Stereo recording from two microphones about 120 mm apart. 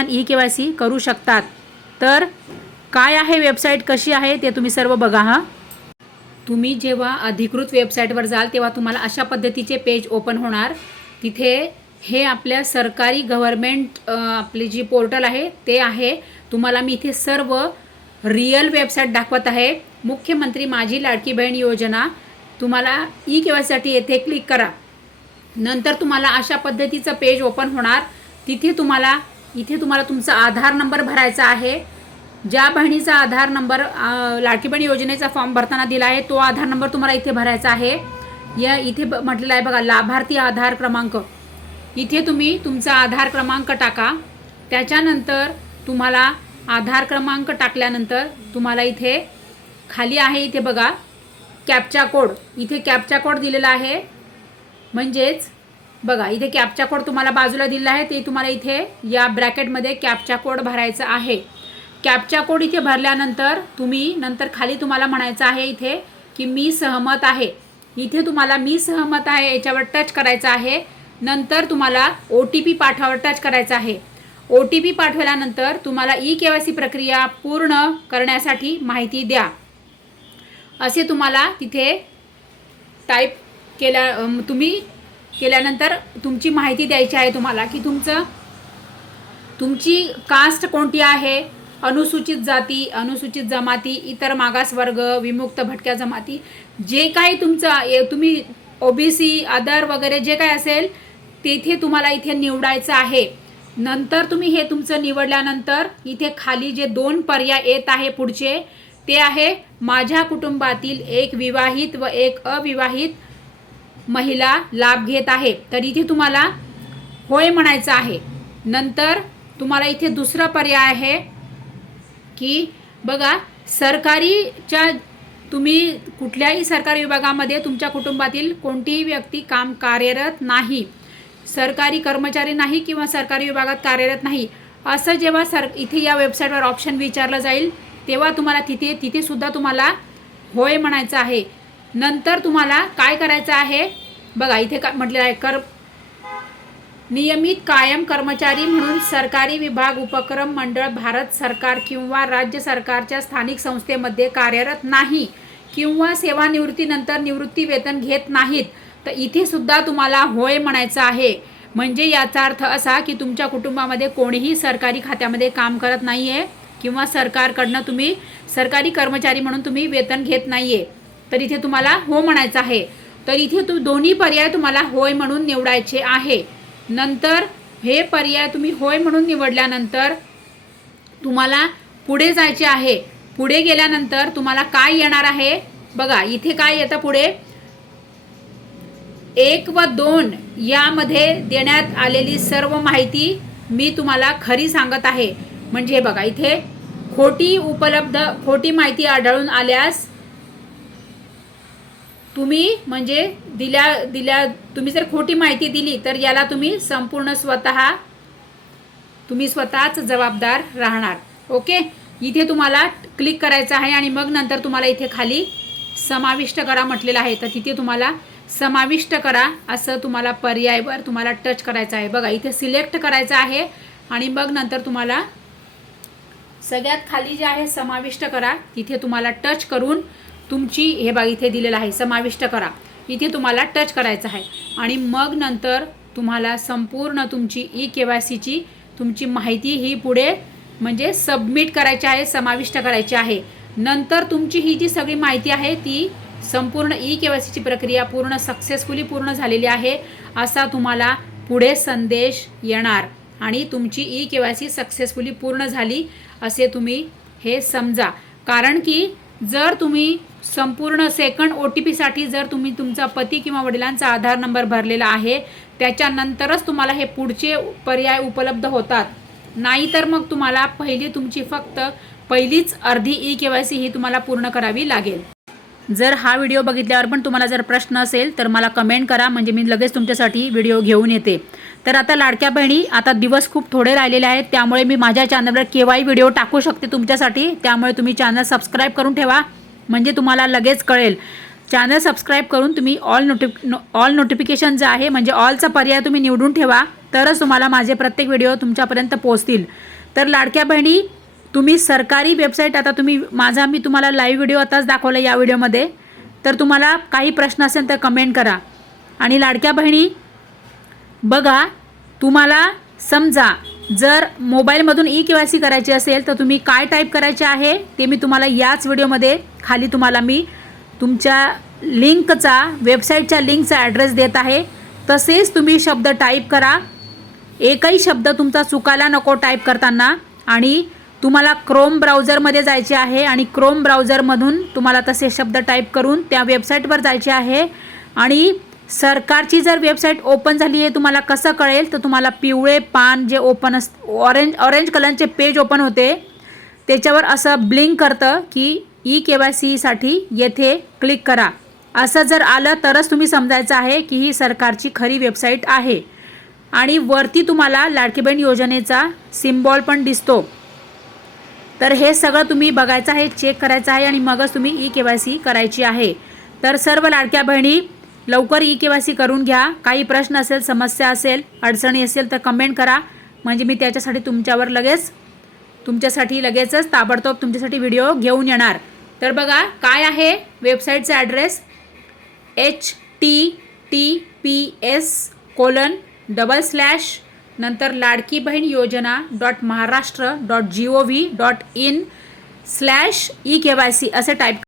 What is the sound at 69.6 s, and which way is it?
A woman's voice, 15° right (ahead or behind).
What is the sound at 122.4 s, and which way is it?
A woman's voice, 10° right (ahead or behind).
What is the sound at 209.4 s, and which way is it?
A woman's voice, 10° right (ahead or behind).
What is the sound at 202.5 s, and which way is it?
A woman's voice, 5° right (ahead or behind).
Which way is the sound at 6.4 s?
15° right (ahead or behind).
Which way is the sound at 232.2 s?
10° right (ahead or behind).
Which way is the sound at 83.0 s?
Centre (ahead or behind).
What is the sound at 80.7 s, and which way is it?
A woman's voice, 10° right (ahead or behind).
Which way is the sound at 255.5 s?
5° right (ahead or behind).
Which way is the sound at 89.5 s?
10° right (ahead or behind).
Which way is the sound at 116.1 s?
10° right (ahead or behind).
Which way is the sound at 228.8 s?
5° right (ahead or behind).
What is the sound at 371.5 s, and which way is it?
A woman's voice, 20° right (ahead or behind).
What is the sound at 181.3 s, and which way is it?
A woman's voice, 10° right (ahead or behind).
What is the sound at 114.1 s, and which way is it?
A woman's voice, 10° right (ahead or behind).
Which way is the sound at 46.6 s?
10° right (ahead or behind).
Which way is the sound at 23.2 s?
15° right (ahead or behind).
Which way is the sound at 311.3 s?
15° right (ahead or behind).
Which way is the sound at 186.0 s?
10° right (ahead or behind).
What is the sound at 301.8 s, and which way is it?
A woman's voice, 20° right (ahead or behind).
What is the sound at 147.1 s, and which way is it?
A woman's voice, 10° right (ahead or behind).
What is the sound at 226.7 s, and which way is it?
A woman's voice, 15° left (ahead or behind).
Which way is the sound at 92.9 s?
10° right (ahead or behind).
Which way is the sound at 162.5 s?
10° right (ahead or behind).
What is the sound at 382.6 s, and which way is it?
A woman's voice, 20° right (ahead or behind).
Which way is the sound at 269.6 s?
5° right (ahead or behind).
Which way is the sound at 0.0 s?
15° right (ahead or behind).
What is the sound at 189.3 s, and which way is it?
A woman's voice, 5° right (ahead or behind).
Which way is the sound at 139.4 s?
10° right (ahead or behind).